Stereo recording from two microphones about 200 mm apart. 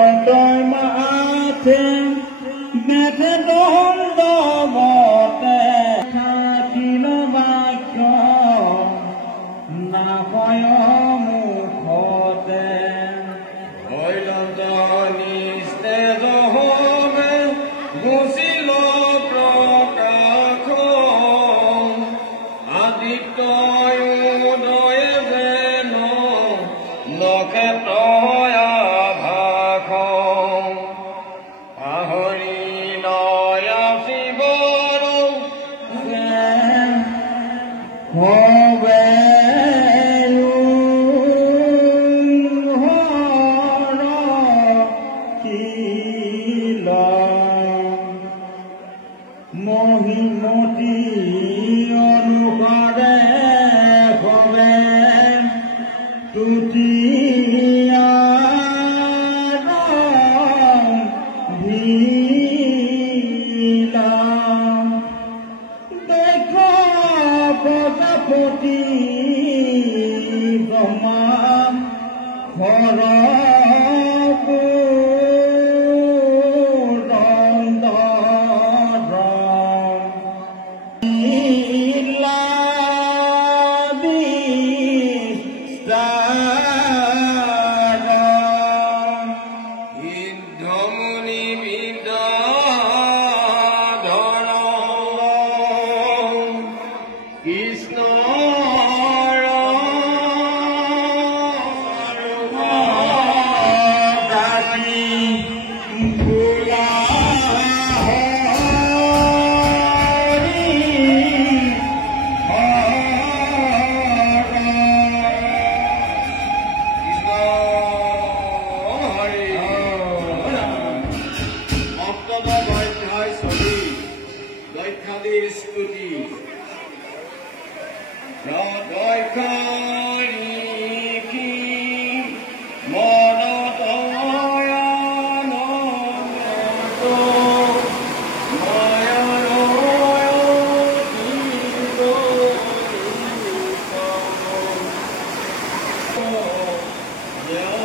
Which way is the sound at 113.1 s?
70° left (ahead or behind).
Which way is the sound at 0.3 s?
45° right (ahead or behind).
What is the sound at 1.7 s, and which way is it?
Music, 50° right (ahead or behind).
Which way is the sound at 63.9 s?
50° left (ahead or behind).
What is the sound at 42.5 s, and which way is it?
Music, 50° left (ahead or behind).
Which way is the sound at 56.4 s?
60° left (ahead or behind).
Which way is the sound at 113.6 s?
65° left (ahead or behind).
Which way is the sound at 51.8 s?
55° left (ahead or behind).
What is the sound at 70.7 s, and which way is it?
Chant, 50° left (ahead or behind).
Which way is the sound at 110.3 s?
65° left (ahead or behind).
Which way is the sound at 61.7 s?
50° left (ahead or behind).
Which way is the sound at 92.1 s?
55° right (ahead or behind).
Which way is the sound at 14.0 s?
50° left (ahead or behind).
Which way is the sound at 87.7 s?
50° right (ahead or behind).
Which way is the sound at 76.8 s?
50° left (ahead or behind).